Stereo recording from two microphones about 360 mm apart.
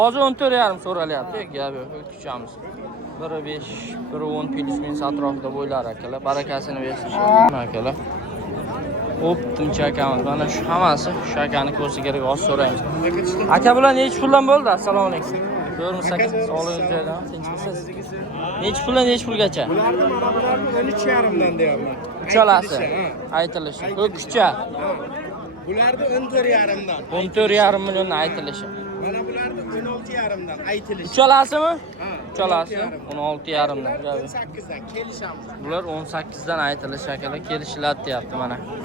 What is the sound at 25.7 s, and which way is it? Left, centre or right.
A man's voice, left.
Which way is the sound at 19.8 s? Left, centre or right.
Left.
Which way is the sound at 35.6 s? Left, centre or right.
Centre.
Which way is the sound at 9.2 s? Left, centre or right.
Centre.